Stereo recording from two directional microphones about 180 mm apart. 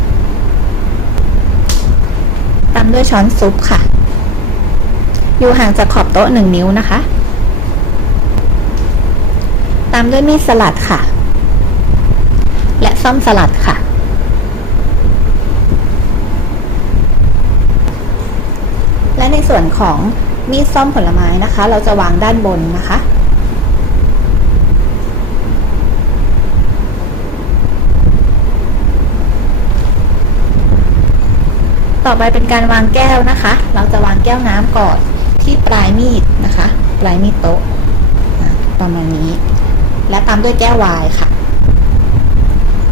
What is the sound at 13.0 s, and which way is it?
Speech, 5° left (ahead or behind).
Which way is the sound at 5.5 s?
15° right (ahead or behind).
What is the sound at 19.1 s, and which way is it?
Speech, 15° right (ahead or behind).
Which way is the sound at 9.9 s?
5° right (ahead or behind).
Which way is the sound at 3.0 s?
15° right (ahead or behind).